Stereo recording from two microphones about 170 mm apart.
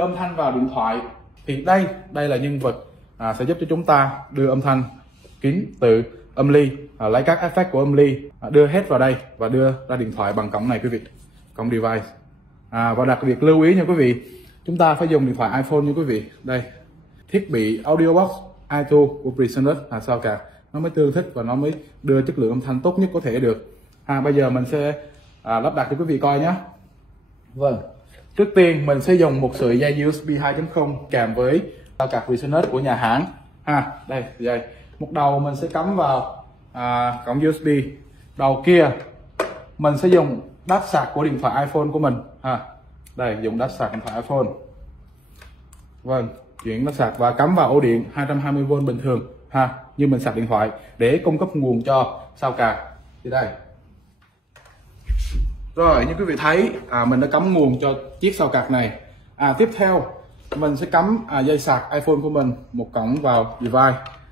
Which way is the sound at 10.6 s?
Centre (ahead or behind).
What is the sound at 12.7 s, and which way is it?
A man's voice, centre (ahead or behind).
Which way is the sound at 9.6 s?
25° right (ahead or behind).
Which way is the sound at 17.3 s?
Centre (ahead or behind).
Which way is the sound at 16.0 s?
30° right (ahead or behind).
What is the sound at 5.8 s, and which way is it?
A man's voice, centre (ahead or behind).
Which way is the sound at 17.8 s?
25° right (ahead or behind).